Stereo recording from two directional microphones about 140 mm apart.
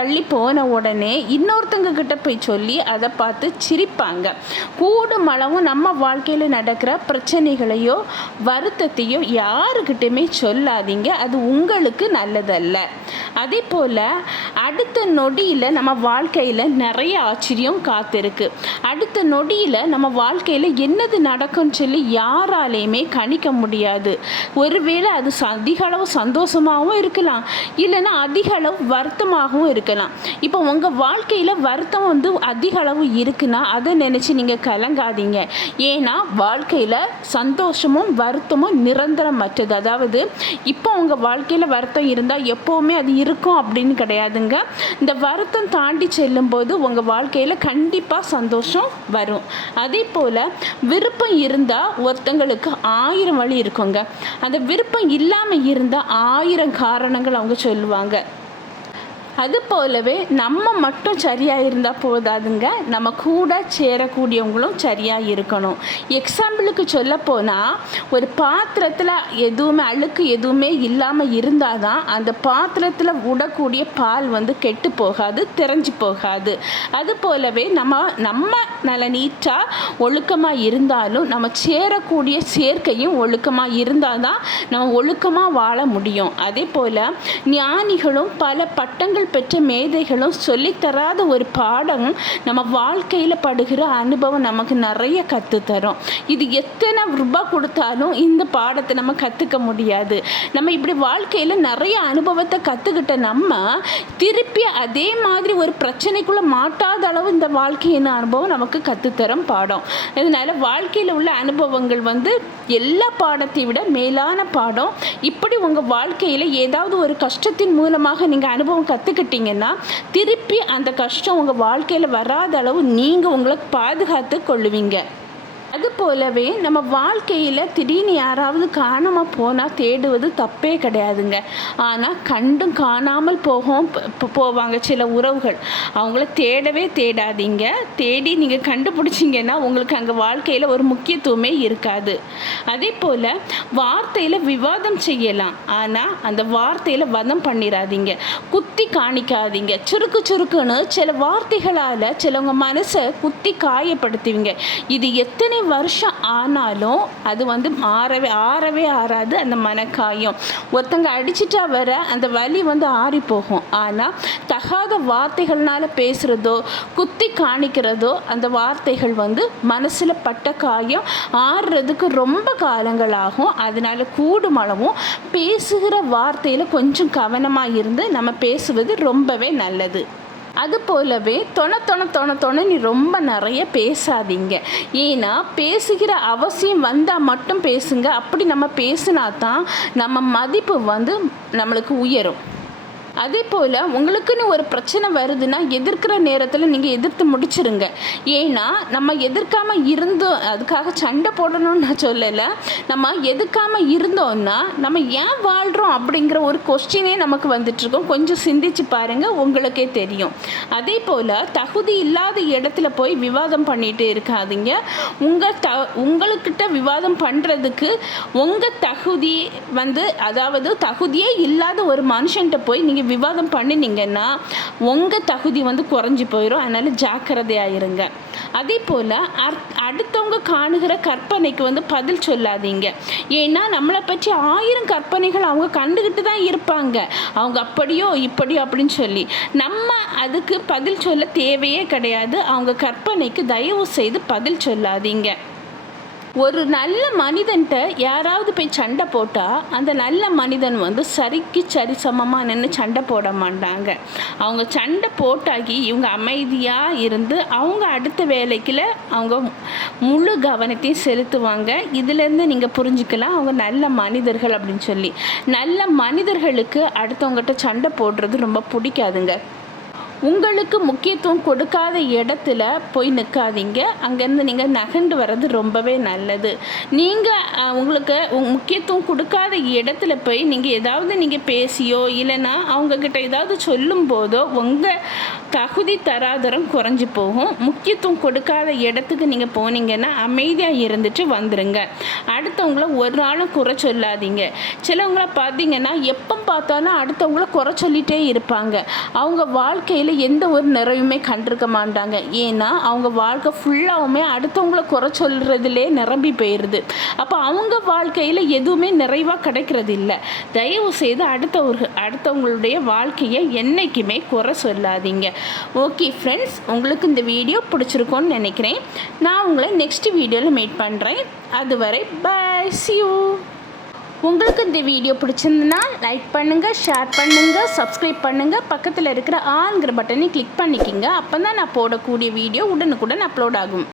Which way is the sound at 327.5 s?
25° left (ahead or behind).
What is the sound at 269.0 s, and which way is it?
A woman's voice, 30° left (ahead or behind).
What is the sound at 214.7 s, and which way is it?
A woman's voice, 25° left (ahead or behind).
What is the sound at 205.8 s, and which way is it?
A woman's voice, 20° left (ahead or behind).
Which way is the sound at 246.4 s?
25° left (ahead or behind).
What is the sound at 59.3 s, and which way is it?
A woman's voice, 30° left (ahead or behind).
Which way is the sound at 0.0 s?
25° left (ahead or behind).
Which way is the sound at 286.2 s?
55° left (ahead or behind).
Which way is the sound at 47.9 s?
40° left (ahead or behind).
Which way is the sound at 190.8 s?
25° left (ahead or behind).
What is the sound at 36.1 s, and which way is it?
A woman's voice, 35° left (ahead or behind).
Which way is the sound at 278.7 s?
50° left (ahead or behind).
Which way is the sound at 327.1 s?
Centre (ahead or behind).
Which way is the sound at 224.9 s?
30° left (ahead or behind).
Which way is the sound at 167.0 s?
35° left (ahead or behind).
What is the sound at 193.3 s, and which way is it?
A woman's voice, 25° left (ahead or behind).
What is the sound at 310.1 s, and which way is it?
A woman's voice, 45° left (ahead or behind).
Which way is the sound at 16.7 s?
45° left (ahead or behind).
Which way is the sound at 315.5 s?
25° left (ahead or behind).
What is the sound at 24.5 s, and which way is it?
A woman's voice, 40° left (ahead or behind).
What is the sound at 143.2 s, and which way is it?
A woman's voice, 45° left (ahead or behind).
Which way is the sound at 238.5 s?
45° left (ahead or behind).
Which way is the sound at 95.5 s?
30° left (ahead or behind).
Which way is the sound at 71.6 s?
30° left (ahead or behind).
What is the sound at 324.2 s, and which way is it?
A woman's voice, 25° left (ahead or behind).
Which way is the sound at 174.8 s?
25° left (ahead or behind).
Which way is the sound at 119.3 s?
35° left (ahead or behind).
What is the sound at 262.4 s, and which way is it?
A woman's voice, 45° left (ahead or behind).